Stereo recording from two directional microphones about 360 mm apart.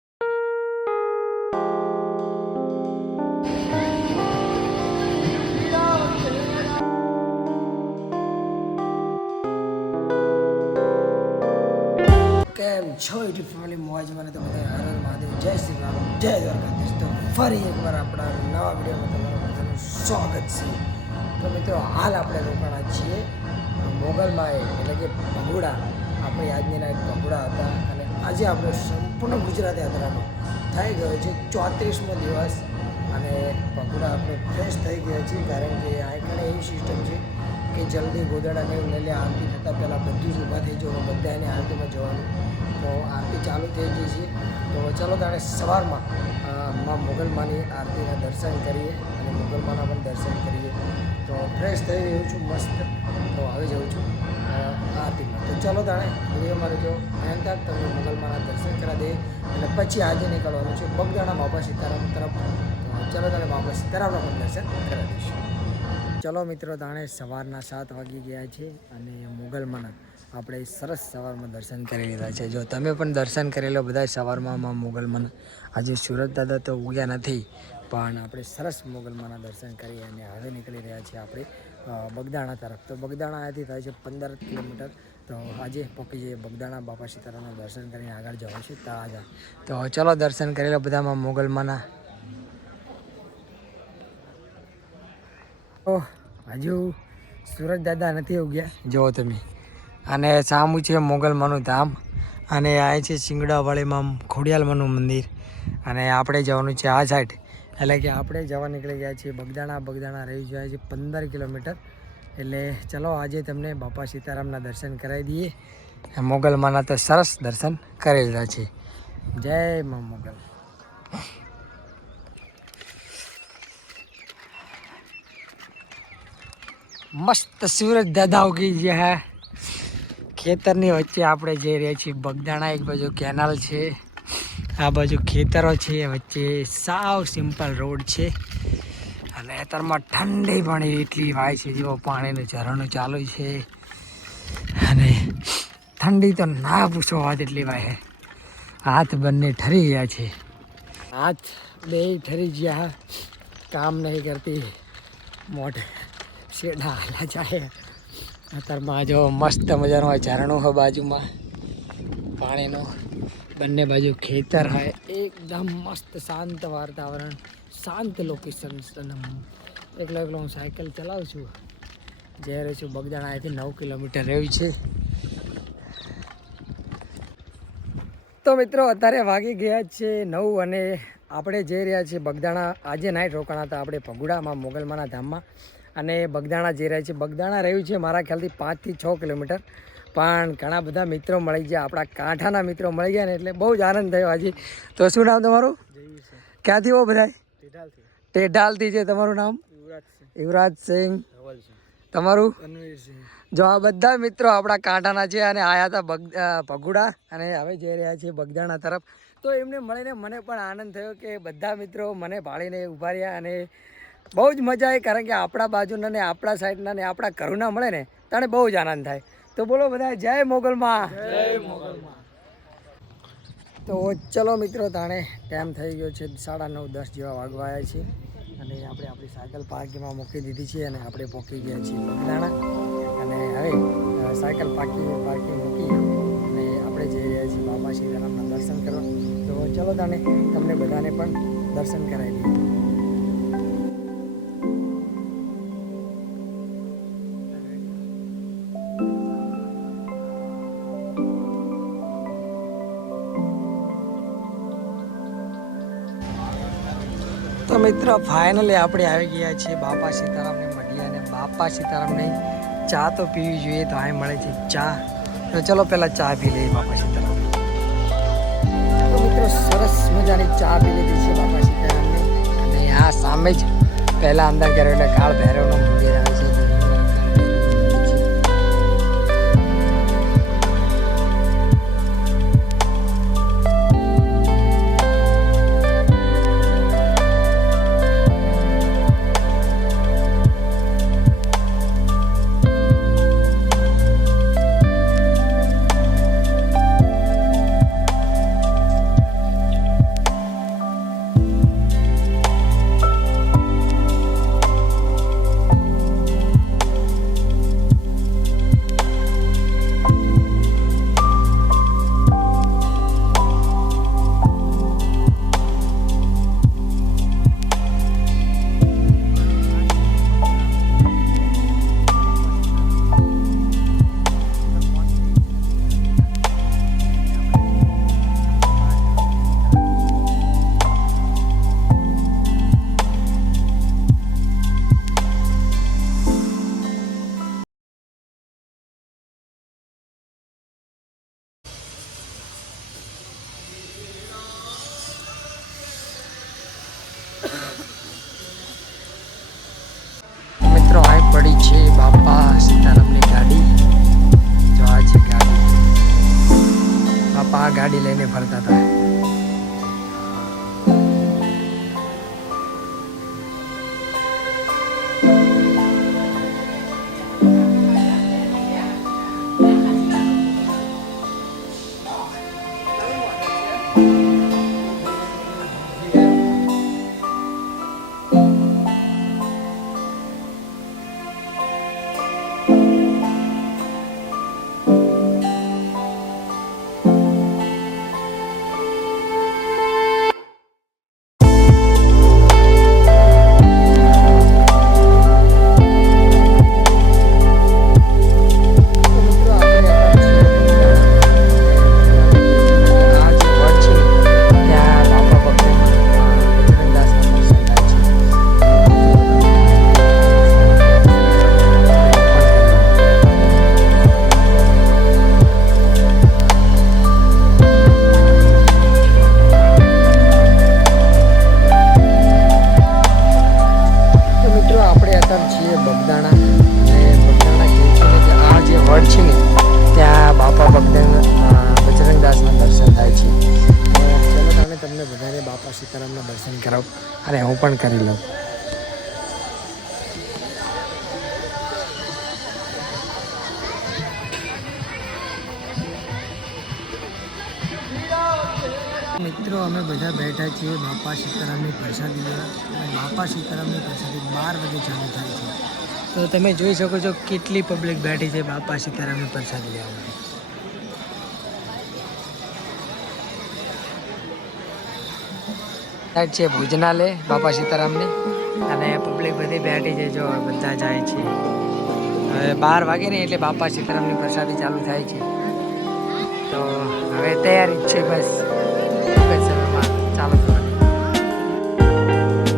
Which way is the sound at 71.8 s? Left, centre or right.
Left.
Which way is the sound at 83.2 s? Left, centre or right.
Centre.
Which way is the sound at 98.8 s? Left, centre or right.
Right.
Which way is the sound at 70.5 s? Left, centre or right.
Centre.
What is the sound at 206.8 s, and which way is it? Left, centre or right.
Speech, centre.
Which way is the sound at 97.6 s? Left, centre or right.
Centre.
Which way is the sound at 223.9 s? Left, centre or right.
Centre.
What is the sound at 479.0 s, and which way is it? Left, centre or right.
Music, centre.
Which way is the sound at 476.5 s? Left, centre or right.
Centre.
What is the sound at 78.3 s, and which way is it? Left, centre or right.
Speech, centre.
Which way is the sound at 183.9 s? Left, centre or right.
Centre.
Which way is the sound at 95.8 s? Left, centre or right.
Centre.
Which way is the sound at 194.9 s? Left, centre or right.
Centre.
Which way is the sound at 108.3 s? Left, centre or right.
Centre.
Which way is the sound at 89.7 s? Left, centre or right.
Centre.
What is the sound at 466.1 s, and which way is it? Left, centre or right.
Speech, centre.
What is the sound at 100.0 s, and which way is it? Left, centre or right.
Speech, centre.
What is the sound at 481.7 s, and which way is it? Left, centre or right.
Music, centre.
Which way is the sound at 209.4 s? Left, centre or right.
Centre.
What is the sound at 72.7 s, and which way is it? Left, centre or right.
Speech, centre.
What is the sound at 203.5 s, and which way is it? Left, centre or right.
Speech, centre.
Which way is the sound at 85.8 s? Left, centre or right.
Centre.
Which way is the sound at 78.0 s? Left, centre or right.
Left.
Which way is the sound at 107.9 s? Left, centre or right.
Right.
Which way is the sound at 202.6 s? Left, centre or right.
Centre.